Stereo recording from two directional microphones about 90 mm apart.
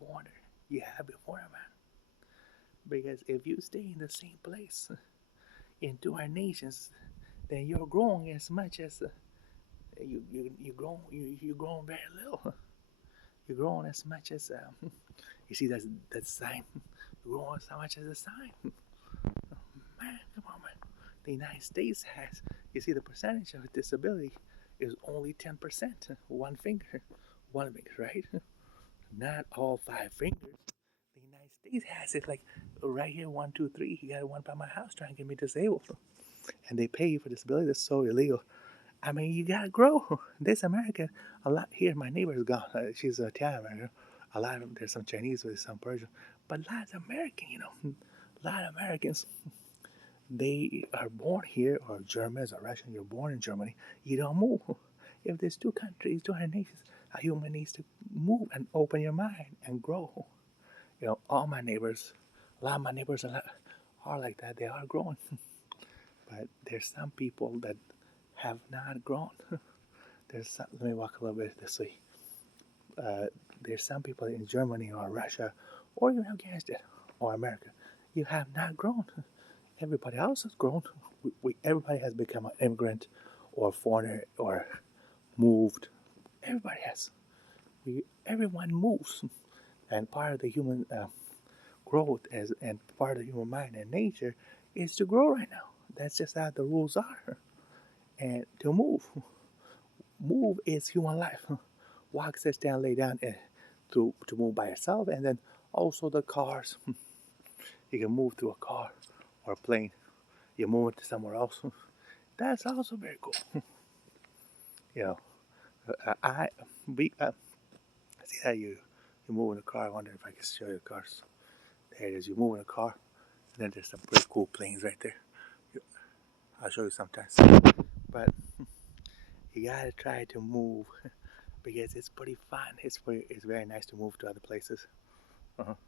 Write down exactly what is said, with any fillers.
water you had before, man. Because if you stay in the same place in two hundred nations, then you're growing as much as uh, you you you grow you you growing very little. You're growing as much as um, you see that's that's a sign. You're growing as much as a sign. Oh, man, come on, man. The United States has, you see, the percentage of disability is only ten percent. One finger, one finger, right? Not all five fingers. The United States has it like right here, one, two, three. You got one by my house trying to get me disabled, and they pay you for disability. That's so illegal. I mean, you gotta grow. This American, a lot here. My neighbor is gone. Uh, she's Italian American. A lot of them. There's some Chinese with some Persian, but a lot of American. You know, a lot of Americans. They are born here, or Germans or Russians. You're born in Germany. You don't move. If there's two countries, two hundred nations, a human needs to move and open your mind and grow. You know, all my neighbors, a lot of my neighbors are, are like that. They are growing, but there's some people that have not grown. There's some, let me walk a little bit this way. Uh, there's some people in Germany or Russia or even Afghanistan or America. You have not grown. Everybody else has grown. We, we, everybody has become an immigrant or foreigner or moved. Everybody has. We, everyone moves. And part of the human uh, growth as, and part of the human mind and nature is to grow right now. That's just how the rules are. And to move. Move is human life. Walk, sit, stand, lay down, and to, to move by yourself. And then also the cars. You can move through a car or a plane. You move it to somewhere else. That's also very cool. You know, I, we, uh, I see how you, you move in a car. I wonder if I can show you the cars. There it is. You move in a car. And then there's some pretty cool planes right there. I'll show you sometimes. But you gotta try to move because it's pretty fun. It's pretty, it's very nice to move to other places. Uh-huh.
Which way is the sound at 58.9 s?
15° left (ahead or behind).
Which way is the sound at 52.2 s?
45° left (ahead or behind).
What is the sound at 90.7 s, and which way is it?
Speech, 30° left (ahead or behind).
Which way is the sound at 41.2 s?
35° left (ahead or behind).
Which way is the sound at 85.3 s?
60° left (ahead or behind).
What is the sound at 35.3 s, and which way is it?
Speech, 10° right (ahead or behind).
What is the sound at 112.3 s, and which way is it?
Speech, 10° left (ahead or behind).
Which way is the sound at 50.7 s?
40° left (ahead or behind).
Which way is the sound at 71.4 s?
30° left (ahead or behind).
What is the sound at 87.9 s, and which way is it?
Speech, 40° left (ahead or behind).